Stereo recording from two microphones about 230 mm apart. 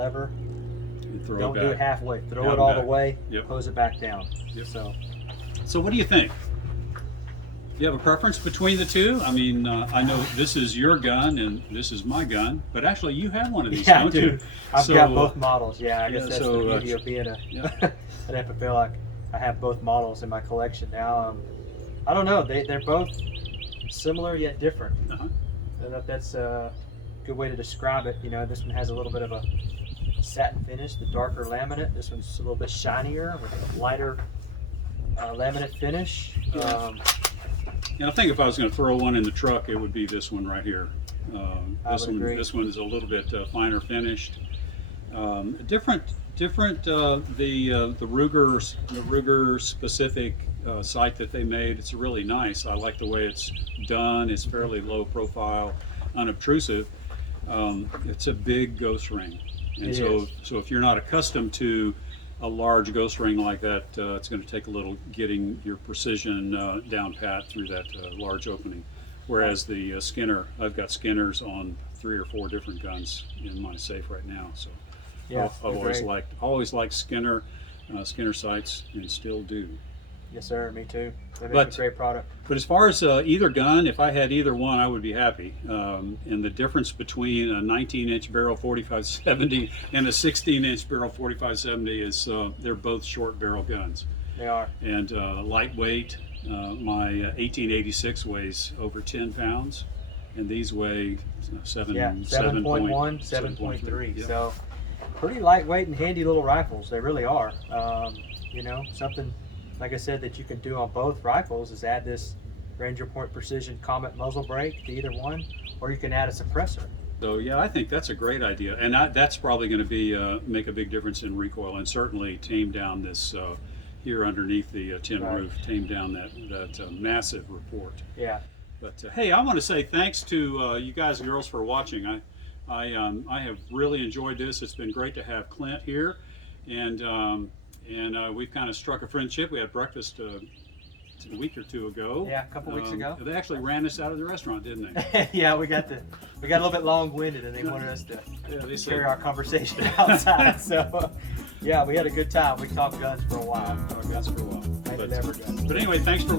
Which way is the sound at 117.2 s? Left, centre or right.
Left.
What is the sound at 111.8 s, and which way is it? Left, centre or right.
Speech, centre.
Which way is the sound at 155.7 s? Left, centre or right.
Left.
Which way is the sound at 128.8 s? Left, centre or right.
Left.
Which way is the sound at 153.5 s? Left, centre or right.
Centre.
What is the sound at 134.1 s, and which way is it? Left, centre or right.
Speech, left.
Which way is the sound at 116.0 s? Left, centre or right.
Centre.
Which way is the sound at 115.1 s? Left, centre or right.
Left.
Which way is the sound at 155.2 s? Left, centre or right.
Centre.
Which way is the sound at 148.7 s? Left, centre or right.
Left.